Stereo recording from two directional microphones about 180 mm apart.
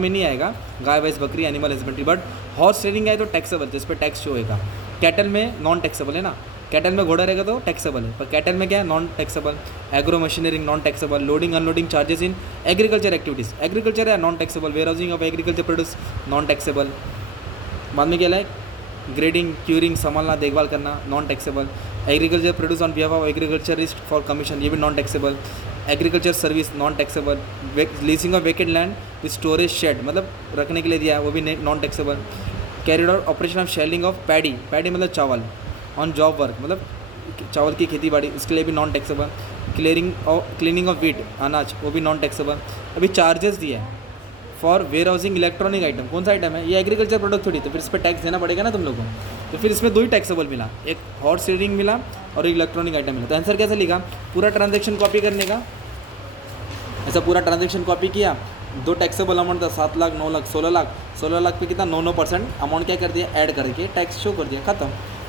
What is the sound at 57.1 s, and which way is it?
Speech, 30° right (ahead or behind).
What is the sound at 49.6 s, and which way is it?
Speech, 40° right (ahead or behind).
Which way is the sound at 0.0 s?
40° right (ahead or behind).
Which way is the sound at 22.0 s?
40° right (ahead or behind).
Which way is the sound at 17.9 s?
35° right (ahead or behind).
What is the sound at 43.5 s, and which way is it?
Speech, 40° right (ahead or behind).